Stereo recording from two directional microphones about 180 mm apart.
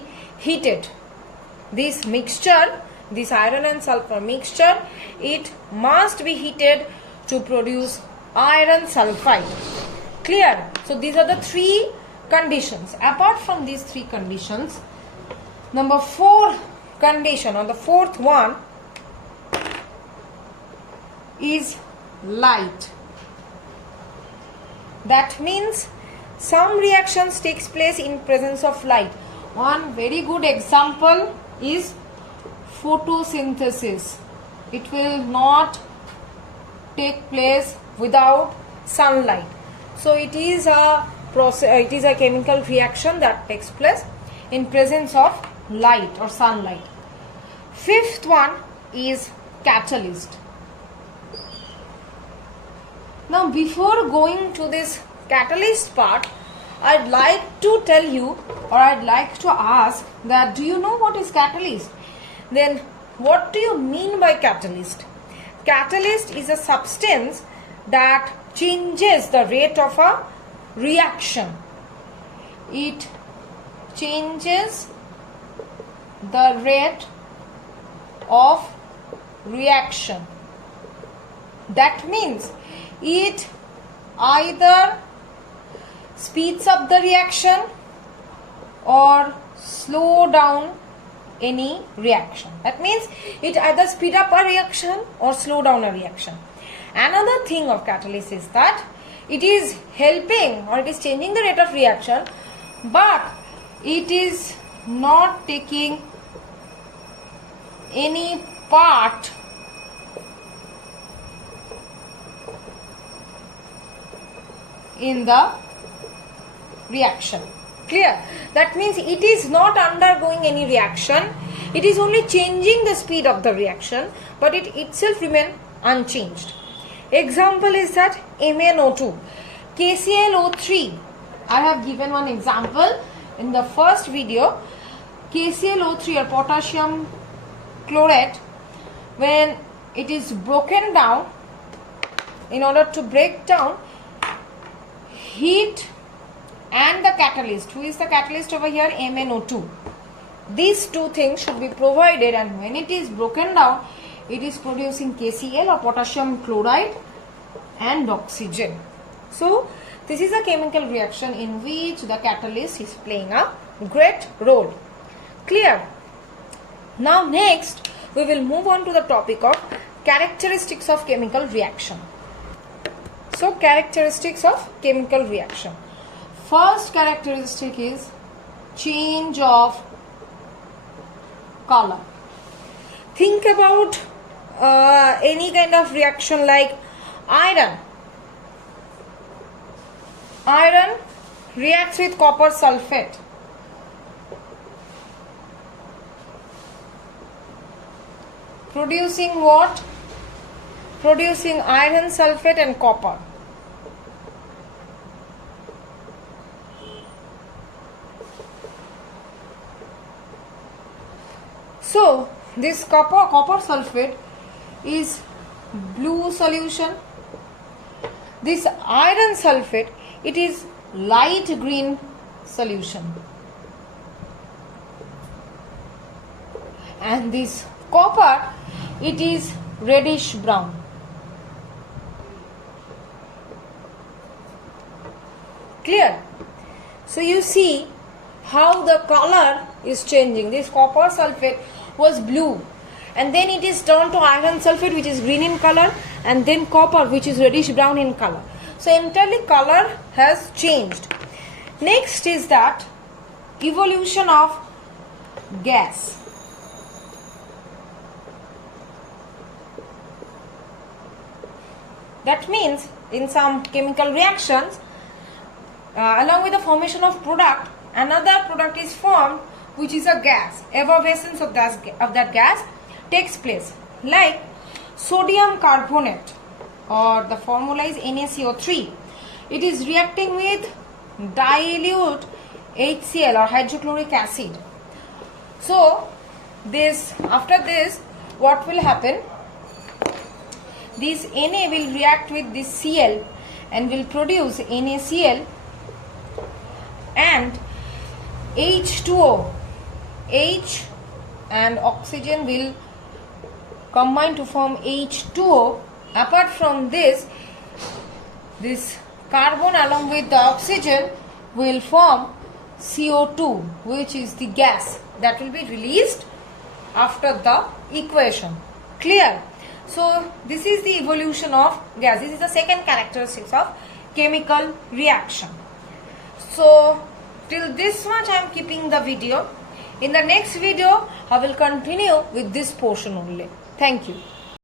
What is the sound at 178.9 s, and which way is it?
A woman's voice, 50° left (ahead or behind).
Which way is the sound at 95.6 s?
50° left (ahead or behind).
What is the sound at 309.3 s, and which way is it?
A woman's voice, 50° left (ahead or behind).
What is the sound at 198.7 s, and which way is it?
A woman's voice, 45° left (ahead or behind).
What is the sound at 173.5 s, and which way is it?
A woman's voice, 50° left (ahead or behind).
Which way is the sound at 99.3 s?
60° left (ahead or behind).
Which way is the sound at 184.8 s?
60° left (ahead or behind).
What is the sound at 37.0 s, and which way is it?
A woman's voice, 45° left (ahead or behind).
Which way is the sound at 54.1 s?
50° left (ahead or behind).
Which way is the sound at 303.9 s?
45° left (ahead or behind).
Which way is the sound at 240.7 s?
40° left (ahead or behind).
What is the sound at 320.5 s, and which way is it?
A woman's voice, 60° left (ahead or behind).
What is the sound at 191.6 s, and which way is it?
A woman's voice, 50° left (ahead or behind).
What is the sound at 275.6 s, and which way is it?
A woman's voice, 50° left (ahead or behind).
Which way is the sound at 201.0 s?
50° left (ahead or behind).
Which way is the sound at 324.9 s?
50° left (ahead or behind).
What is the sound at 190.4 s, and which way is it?
A woman's voice, 50° left (ahead or behind).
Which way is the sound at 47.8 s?
50° left (ahead or behind).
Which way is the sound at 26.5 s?
55° left (ahead or behind).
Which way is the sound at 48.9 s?
50° left (ahead or behind).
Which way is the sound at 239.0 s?
60° left (ahead or behind).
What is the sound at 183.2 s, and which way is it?
A woman's voice, 55° left (ahead or behind).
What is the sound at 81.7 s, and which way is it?
A woman's voice, 45° left (ahead or behind).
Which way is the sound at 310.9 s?
45° left (ahead or behind).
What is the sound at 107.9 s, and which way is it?
A woman's voice, 50° left (ahead or behind).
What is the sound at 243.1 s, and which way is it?
A woman's voice, 50° left (ahead or behind).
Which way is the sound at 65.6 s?
50° left (ahead or behind).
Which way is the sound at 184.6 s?
40° left (ahead or behind).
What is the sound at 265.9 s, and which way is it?
A woman's voice, 50° left (ahead or behind).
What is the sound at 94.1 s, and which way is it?
A woman's voice, 55° left (ahead or behind).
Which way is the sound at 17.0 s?
55° left (ahead or behind).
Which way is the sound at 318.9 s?
45° left (ahead or behind).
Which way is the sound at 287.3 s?
55° left (ahead or behind).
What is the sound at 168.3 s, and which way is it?
A woman's voice, 50° left (ahead or behind).